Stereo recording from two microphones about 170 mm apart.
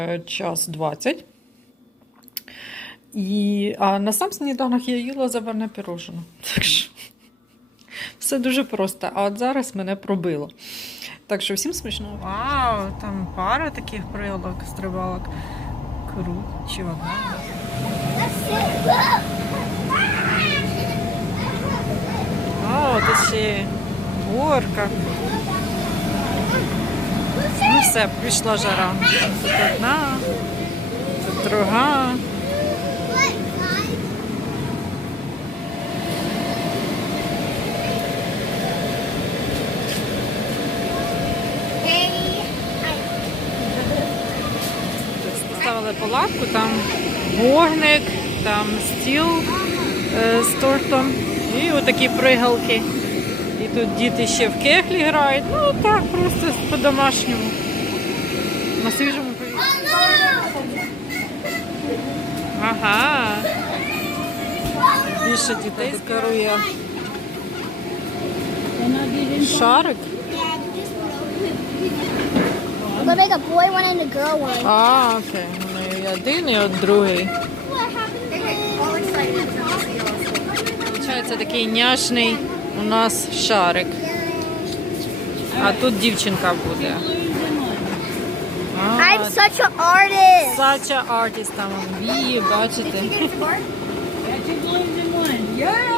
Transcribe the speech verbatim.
час двадцять. І, а на сам сніданок я їла заварне пирожне. Так що все дуже просто. А от зараз мене пробило. Так що всім смачного. Вау, там пара таких брилок, стрибалок. Круто. Чи одна? О, тут ще горка. Ну все, прийшла жара. Тут одна, тут друга. Поставили палатку, там вогник, там стіл е, з тортом і отакі пригалки. І тут діти ще в кеглі грають. Ну так, просто по-домашньому. На свіжому повітрі. Ага. Більше дітей скерує шарик. Like a boy one and a girl one. А, окей. Ну, і один, і от другий. Получається такий няшний у нас шарик. А тут дівчинка буде. А, I'm such an artist. Such an artist. Там вії, бачите?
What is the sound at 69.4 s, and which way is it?
Speech, 50° left (ahead or behind).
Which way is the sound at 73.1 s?
20° right (ahead or behind).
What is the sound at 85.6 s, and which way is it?
Speech, centre (ahead or behind).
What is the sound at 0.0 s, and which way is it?
Speech, 5° left (ahead or behind).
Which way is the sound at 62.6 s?
5° right (ahead or behind).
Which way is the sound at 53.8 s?
Centre (ahead or behind).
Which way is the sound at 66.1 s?
40° left (ahead or behind).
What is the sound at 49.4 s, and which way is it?
Vehicle, 70° left (ahead or behind).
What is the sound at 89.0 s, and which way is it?
A woman's voice, 10° right (ahead or behind).